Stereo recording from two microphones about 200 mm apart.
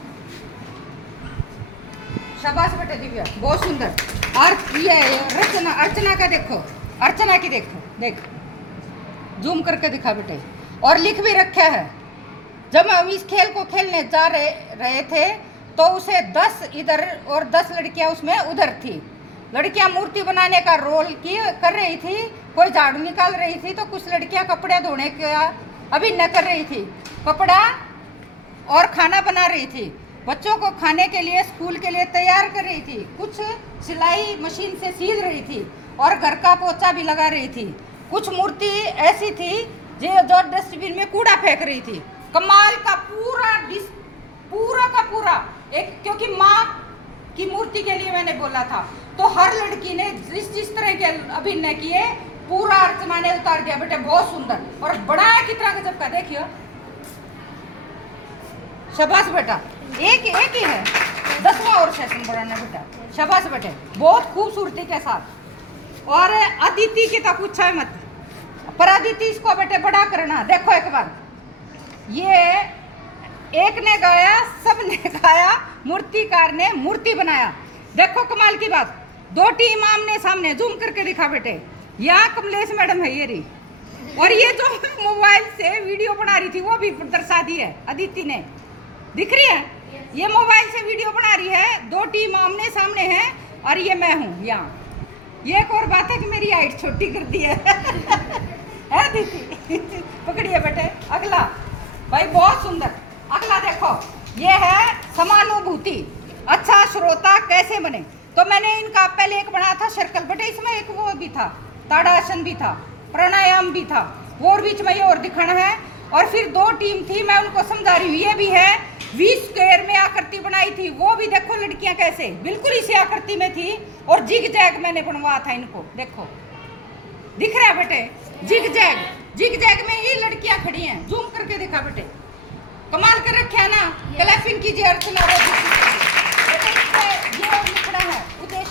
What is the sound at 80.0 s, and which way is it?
A woman's voice, 40° right (ahead or behind).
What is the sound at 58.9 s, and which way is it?
A woman's voice, 30° right (ahead or behind).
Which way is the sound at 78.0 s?
35° right (ahead or behind).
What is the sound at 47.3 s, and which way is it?
A woman's voice, 20° right (ahead or behind).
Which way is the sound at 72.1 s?
40° right (ahead or behind).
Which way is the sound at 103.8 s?
35° right (ahead or behind).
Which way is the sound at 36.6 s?
30° right (ahead or behind).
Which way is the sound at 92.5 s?
40° right (ahead or behind).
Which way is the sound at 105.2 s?
40° right (ahead or behind).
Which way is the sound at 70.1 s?
40° right (ahead or behind).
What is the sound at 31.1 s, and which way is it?
A woman's voice, 25° right (ahead or behind).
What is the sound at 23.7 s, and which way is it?
A woman's voice, 30° right (ahead or behind).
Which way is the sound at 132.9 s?
35° right (ahead or behind).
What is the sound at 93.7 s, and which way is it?
A man's voice, 45° right (ahead or behind).